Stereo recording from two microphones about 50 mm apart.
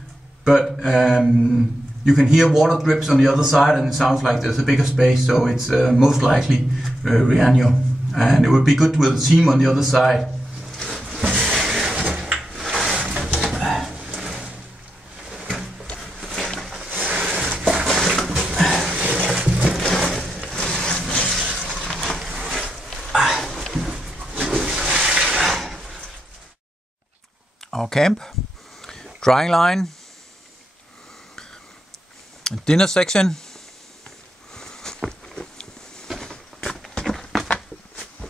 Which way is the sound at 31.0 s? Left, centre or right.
Centre.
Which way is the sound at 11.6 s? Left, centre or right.
Centre.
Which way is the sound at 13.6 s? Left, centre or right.
Centre.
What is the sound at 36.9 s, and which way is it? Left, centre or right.
Run, centre.